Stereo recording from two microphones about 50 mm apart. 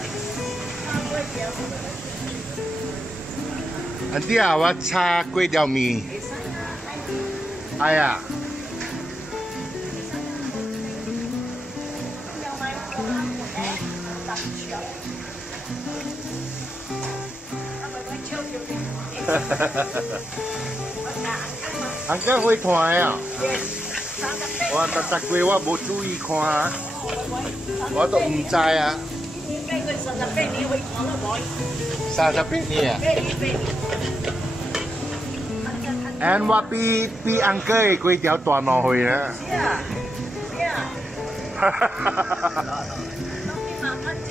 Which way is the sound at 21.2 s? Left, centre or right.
Centre.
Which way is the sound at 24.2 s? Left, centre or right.
Centre.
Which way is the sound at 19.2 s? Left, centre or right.
Right.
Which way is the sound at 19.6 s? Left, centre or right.
Right.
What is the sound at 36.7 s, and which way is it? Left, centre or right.
A man's voice, right.